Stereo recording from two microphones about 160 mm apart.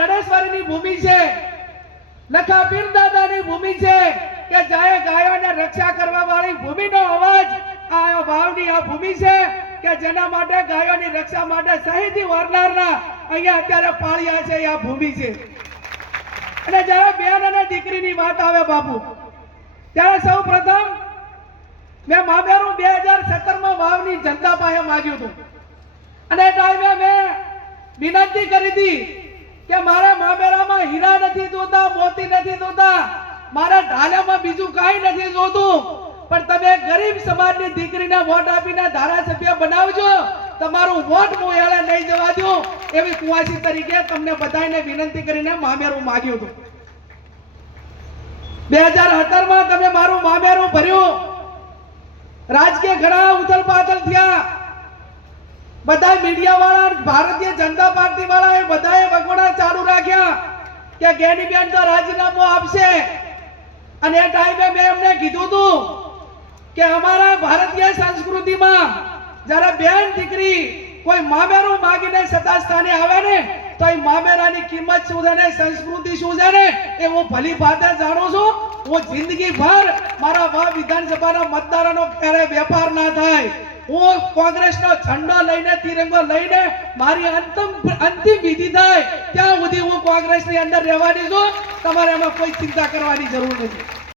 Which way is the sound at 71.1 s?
40° left (ahead or behind).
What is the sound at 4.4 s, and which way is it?
Speech, 45° left (ahead or behind).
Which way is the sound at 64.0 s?
45° left (ahead or behind).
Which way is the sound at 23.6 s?
40° left (ahead or behind).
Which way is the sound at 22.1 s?
45° left (ahead or behind).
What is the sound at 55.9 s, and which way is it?
A man's voice, 40° left (ahead or behind).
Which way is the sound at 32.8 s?
40° left (ahead or behind).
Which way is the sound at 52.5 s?
45° left (ahead or behind).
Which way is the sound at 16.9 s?
45° left (ahead or behind).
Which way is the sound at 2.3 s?
40° left (ahead or behind).